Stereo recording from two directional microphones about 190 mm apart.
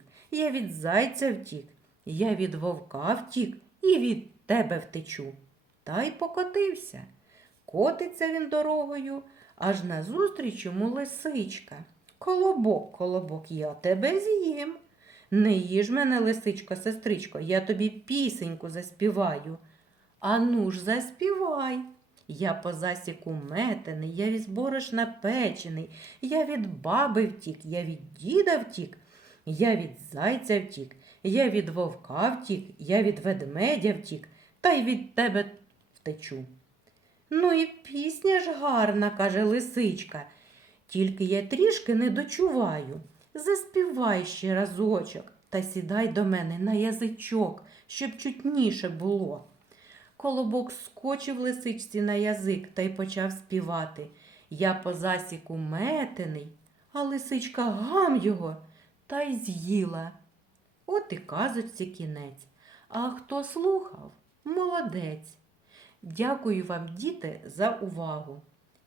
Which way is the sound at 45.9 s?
20° right (ahead or behind).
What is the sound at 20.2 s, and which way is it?
A woman's voice, 5° right (ahead or behind).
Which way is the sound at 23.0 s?
20° right (ahead or behind).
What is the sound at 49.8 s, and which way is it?
A woman's voice, 10° right (ahead or behind).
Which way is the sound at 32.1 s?
20° right (ahead or behind).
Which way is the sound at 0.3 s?
15° right (ahead or behind).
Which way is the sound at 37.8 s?
15° right (ahead or behind).